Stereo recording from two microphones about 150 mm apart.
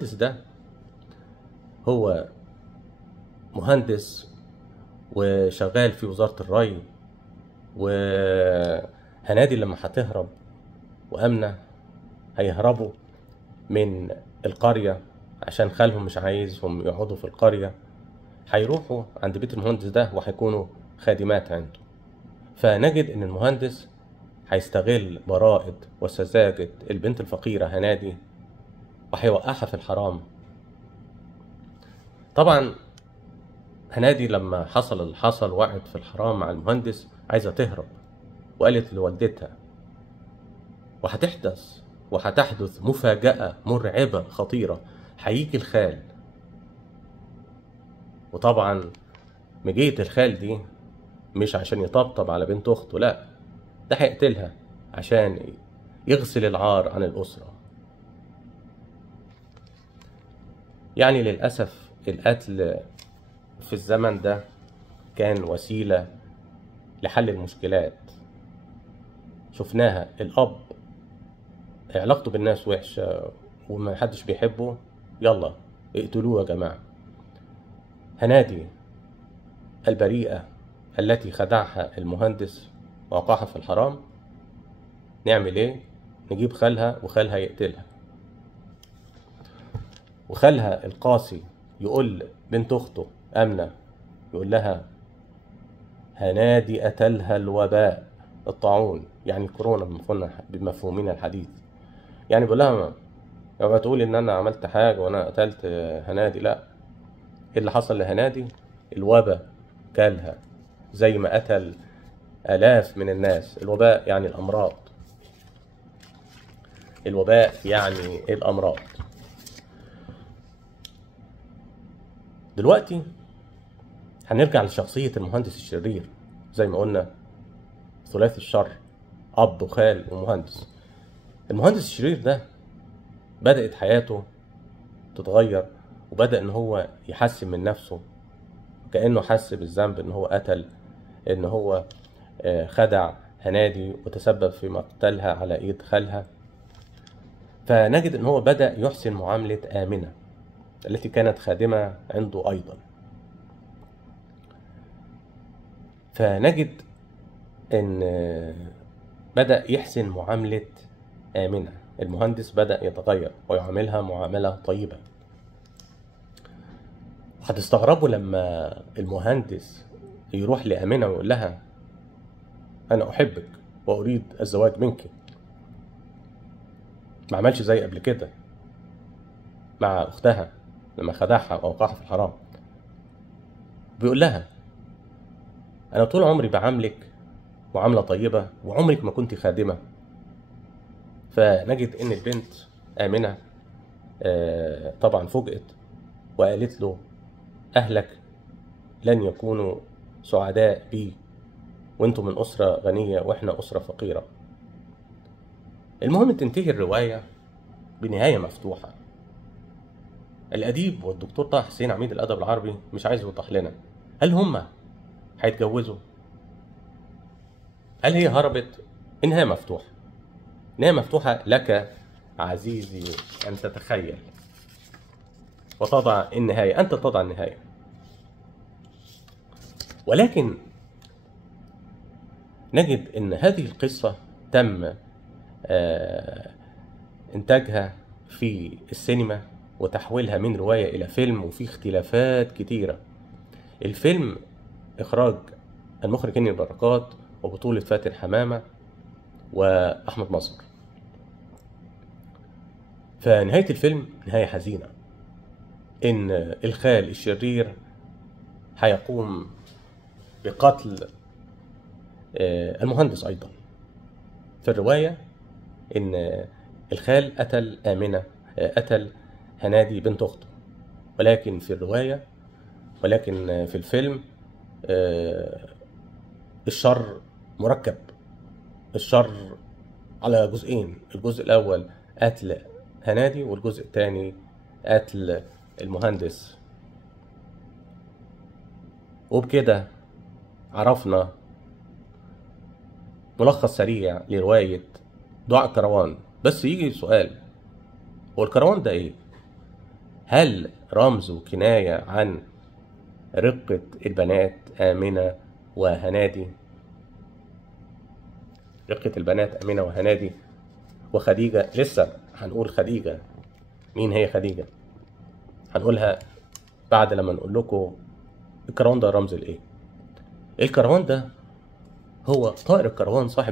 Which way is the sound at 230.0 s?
10° right (ahead or behind).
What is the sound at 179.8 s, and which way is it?
Speech, 5° right (ahead or behind).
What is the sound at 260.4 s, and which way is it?
Speech, 10° right (ahead or behind).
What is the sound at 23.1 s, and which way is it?
A man's voice, centre (ahead or behind).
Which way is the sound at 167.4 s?
5° right (ahead or behind).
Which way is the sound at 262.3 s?
5° right (ahead or behind).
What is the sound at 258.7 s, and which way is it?
Speech, 5° right (ahead or behind).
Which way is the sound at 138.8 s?
5° right (ahead or behind).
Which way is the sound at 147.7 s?
10° right (ahead or behind).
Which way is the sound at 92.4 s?
5° right (ahead or behind).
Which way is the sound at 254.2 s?
5° right (ahead or behind).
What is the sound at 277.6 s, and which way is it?
A man's voice, 5° right (ahead or behind).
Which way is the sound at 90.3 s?
10° right (ahead or behind).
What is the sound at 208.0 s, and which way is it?
Speech, 5° right (ahead or behind).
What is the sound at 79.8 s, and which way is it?
Speech, 5° right (ahead or behind).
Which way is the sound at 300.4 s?
10° right (ahead or behind).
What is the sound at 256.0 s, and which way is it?
Speech, 5° right (ahead or behind).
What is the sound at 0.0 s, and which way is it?
Speech, 5° right (ahead or behind).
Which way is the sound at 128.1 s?
10° right (ahead or behind).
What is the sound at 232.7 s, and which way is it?
A man's voice, 5° right (ahead or behind).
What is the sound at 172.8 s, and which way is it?
Speech, 5° right (ahead or behind).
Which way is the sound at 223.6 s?
10° right (ahead or behind).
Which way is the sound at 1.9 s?
5° right (ahead or behind).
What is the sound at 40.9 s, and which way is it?
A man's voice, 5° right (ahead or behind).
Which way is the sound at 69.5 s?
5° right (ahead or behind).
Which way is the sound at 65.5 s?
5° right (ahead or behind).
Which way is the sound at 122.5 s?
10° right (ahead or behind).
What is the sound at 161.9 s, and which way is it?
Speech, 5° right (ahead or behind).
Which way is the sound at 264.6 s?
5° right (ahead or behind).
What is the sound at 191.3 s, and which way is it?
Speech, 5° right (ahead or behind).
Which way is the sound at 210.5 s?
10° right (ahead or behind).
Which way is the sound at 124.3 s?
5° right (ahead or behind).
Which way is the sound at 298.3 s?
5° right (ahead or behind).